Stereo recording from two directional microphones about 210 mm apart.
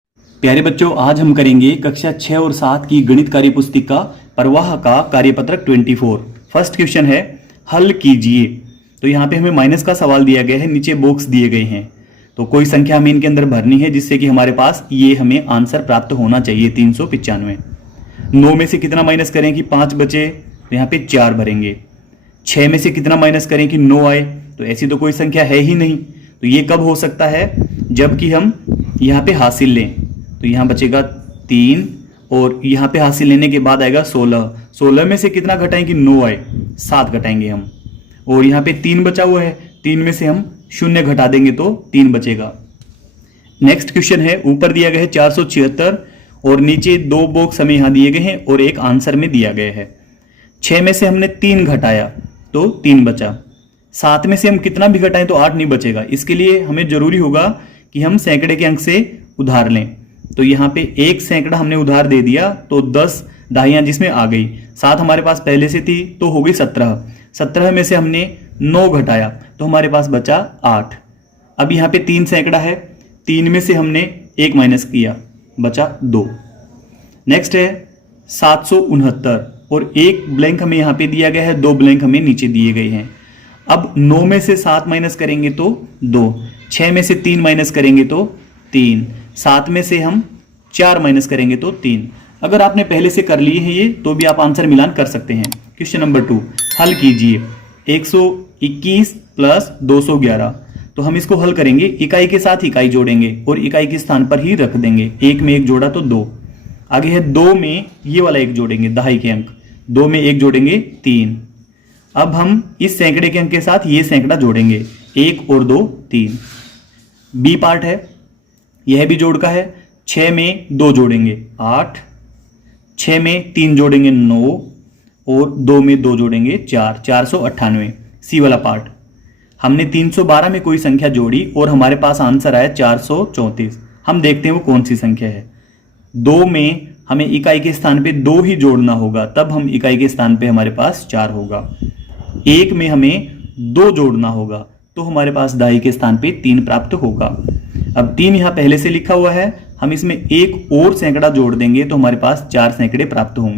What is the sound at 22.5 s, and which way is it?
A man's voice, 40° left (ahead or behind).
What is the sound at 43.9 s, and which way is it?
A man's voice, 40° left (ahead or behind).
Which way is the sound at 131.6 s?
30° left (ahead or behind).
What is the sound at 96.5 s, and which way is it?
Speech, centre (ahead or behind).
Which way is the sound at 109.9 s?
35° left (ahead or behind).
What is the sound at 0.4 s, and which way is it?
A man's voice, 30° left (ahead or behind).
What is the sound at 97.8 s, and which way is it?
A man's voice, 40° left (ahead or behind).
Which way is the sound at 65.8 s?
40° left (ahead or behind).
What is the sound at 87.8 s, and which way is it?
A man's voice, 35° left (ahead or behind).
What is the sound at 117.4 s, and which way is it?
Speech, 35° left (ahead or behind).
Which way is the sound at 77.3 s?
35° left (ahead or behind).